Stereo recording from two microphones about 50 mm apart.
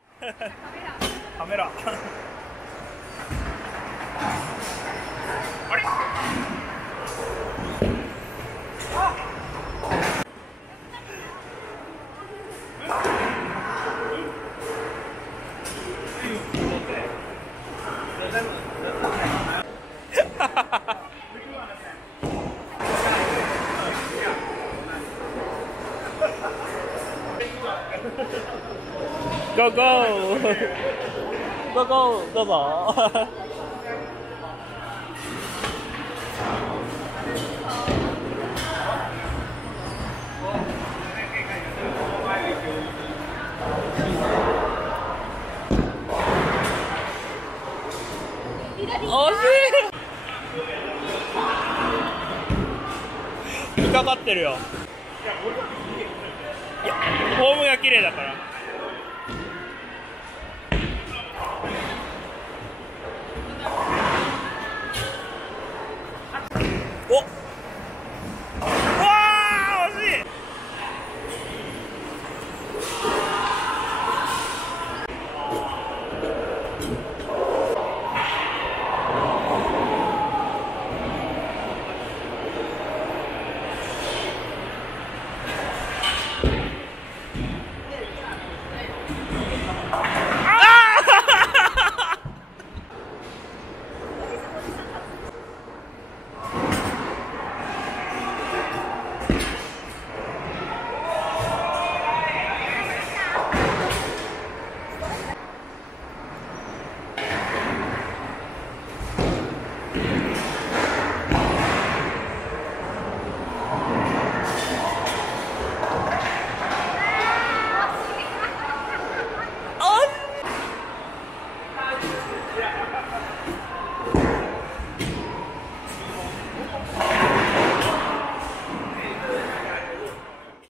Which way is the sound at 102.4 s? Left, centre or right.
Centre.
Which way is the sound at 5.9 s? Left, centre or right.
Centre.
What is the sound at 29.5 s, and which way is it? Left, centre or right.
Speech, right.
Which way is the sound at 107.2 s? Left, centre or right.
Centre.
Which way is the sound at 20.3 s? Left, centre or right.
Centre.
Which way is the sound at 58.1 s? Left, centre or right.
Centre.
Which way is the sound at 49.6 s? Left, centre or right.
Right.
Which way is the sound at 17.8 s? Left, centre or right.
Centre.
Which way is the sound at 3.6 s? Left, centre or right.
Centre.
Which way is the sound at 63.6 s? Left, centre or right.
Centre.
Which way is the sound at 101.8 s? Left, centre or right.
Centre.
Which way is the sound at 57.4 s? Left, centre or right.
Right.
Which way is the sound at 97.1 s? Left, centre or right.
Centre.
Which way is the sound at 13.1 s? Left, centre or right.
Centre.